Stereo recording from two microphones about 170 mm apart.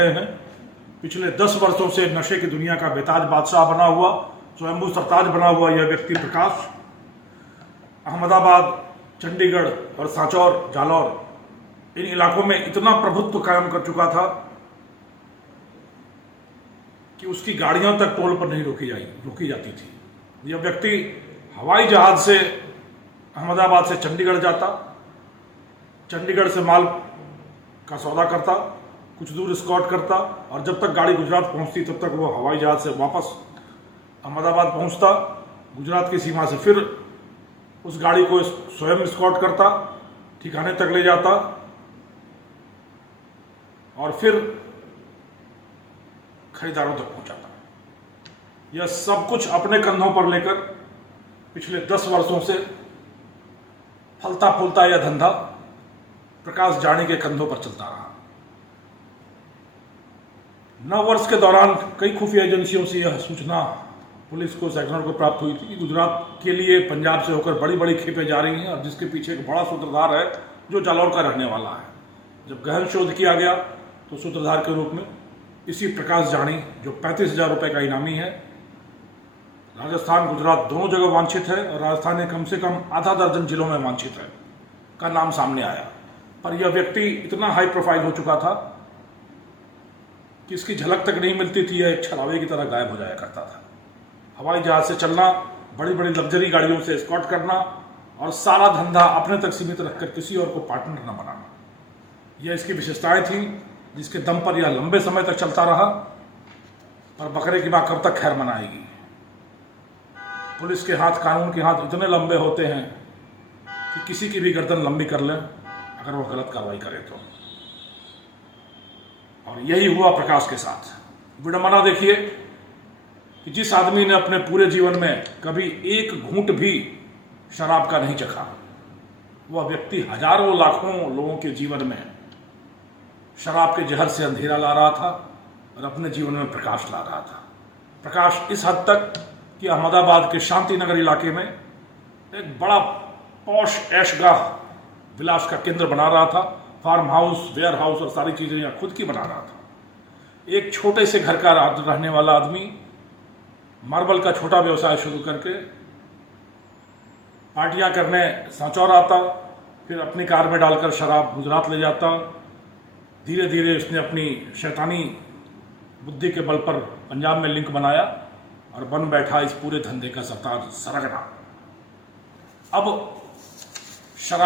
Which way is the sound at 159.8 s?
20° right (ahead or behind).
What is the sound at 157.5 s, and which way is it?
A man's voice, 20° right (ahead or behind).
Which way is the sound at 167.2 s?
20° right (ahead or behind).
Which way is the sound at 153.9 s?
20° right (ahead or behind).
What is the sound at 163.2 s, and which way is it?
A man's voice, 20° right (ahead or behind).